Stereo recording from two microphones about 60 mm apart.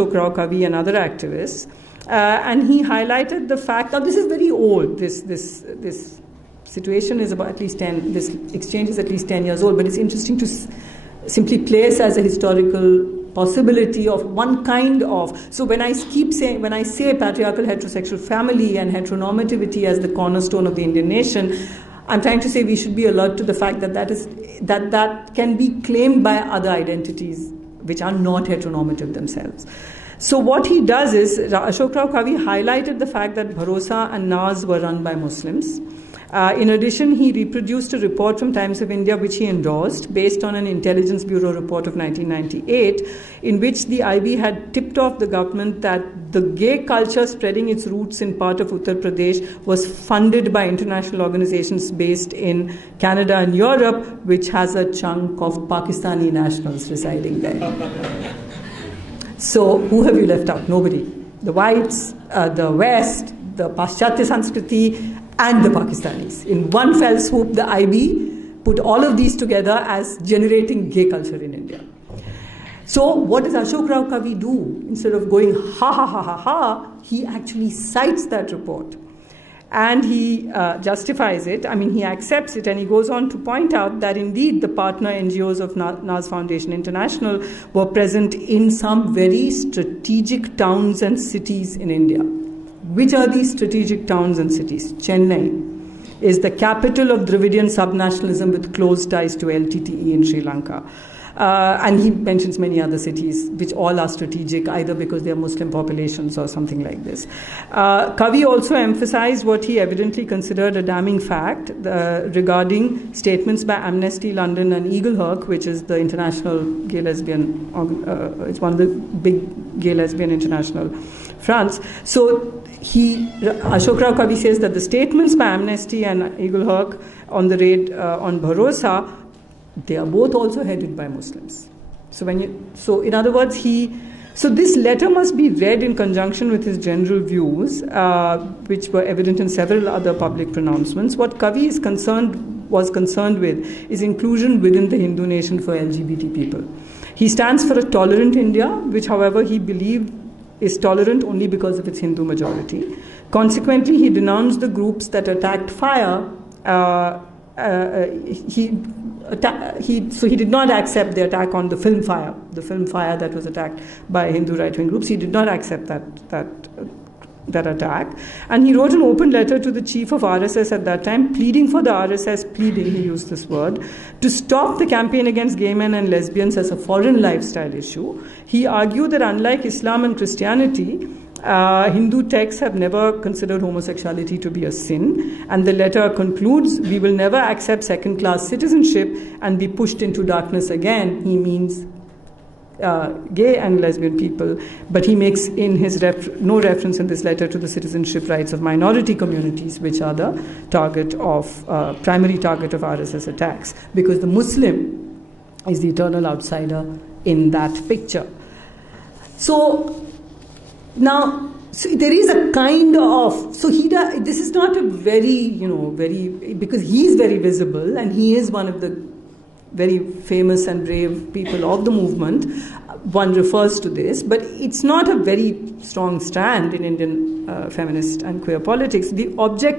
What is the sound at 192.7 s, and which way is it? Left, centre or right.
A man's voice, right.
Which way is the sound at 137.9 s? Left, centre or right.
Right.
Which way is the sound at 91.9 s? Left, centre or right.
Right.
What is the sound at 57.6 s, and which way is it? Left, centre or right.
A man's voice, centre.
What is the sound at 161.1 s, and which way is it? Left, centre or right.
A woman's voice, right.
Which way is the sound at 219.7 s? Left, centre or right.
Right.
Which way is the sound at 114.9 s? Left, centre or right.
Right.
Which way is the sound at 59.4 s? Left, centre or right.
Right.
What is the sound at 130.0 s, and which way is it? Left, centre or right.
Speech, right.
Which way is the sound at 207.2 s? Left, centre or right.
Right.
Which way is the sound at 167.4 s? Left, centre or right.
Right.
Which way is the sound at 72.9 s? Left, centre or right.
Right.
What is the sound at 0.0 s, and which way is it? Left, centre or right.
A man's voice, right.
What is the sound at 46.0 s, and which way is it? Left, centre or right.
A woman's voice, right.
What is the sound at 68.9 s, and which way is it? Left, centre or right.
A woman's voice, right.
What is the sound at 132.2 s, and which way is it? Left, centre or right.
Speech, right.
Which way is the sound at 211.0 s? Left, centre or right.
Right.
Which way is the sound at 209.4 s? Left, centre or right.
Right.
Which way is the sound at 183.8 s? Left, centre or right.
Right.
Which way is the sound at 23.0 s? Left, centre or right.
Right.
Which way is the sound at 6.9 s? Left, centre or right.
Right.